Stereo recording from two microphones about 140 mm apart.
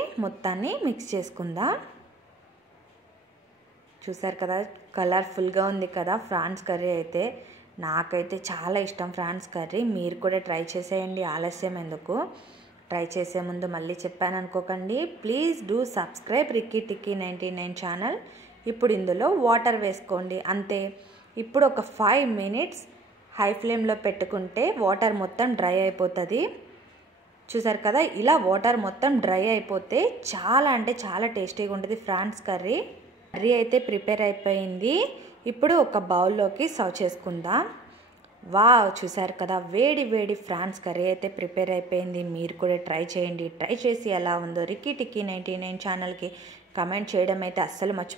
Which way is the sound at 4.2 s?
25° right (ahead or behind).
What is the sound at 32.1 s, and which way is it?
A woman's voice, 30° right (ahead or behind).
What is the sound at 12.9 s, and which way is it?
A woman's voice, 20° right (ahead or behind).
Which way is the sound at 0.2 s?
25° right (ahead or behind).